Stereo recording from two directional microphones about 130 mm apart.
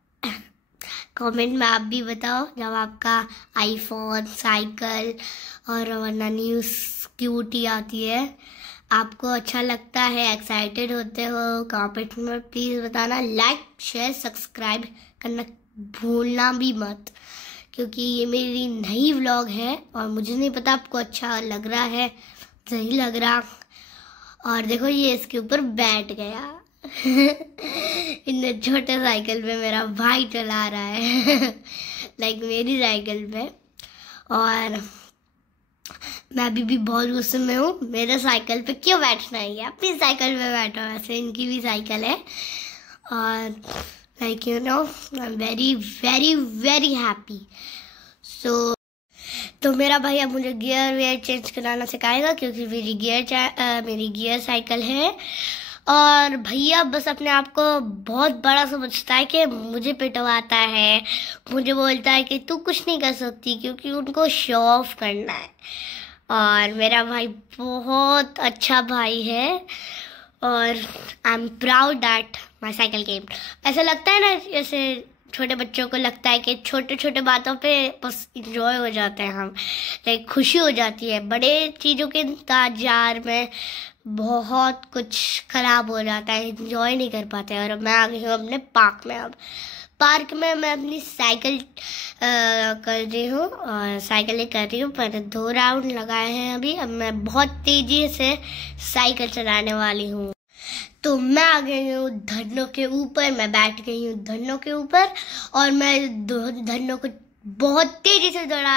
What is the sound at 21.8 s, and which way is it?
A woman's voice, 15° left (ahead or behind).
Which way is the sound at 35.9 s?
15° left (ahead or behind).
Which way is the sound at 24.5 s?
15° left (ahead or behind).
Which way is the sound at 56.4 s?
5° right (ahead or behind).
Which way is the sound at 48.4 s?
5° left (ahead or behind).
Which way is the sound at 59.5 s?
15° left (ahead or behind).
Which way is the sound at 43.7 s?
10° left (ahead or behind).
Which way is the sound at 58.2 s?
5° right (ahead or behind).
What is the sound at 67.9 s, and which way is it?
A woman's voice, 5° right (ahead or behind).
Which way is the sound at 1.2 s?
15° left (ahead or behind).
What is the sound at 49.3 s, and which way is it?
Child singing, centre (ahead or behind).